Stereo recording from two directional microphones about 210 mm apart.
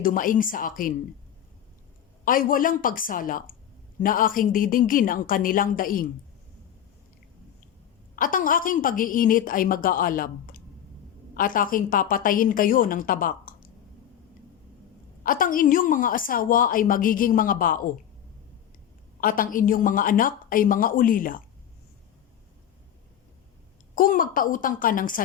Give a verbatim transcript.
dumaing sa akin, ay walang pagsala na aking didinggin ang kanilang daing. At ang aking pag-iinit ay mag-aalab, at aking papatayin kayo ng tabak. At ang inyong mga asawa ay magiging mga bao, at ang inyong mga anak ay mga ulila. Kung magpautang ka ng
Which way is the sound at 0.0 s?
40° left (ahead or behind).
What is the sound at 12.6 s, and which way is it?
A woman's voice, 40° left (ahead or behind).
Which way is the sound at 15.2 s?
40° left (ahead or behind).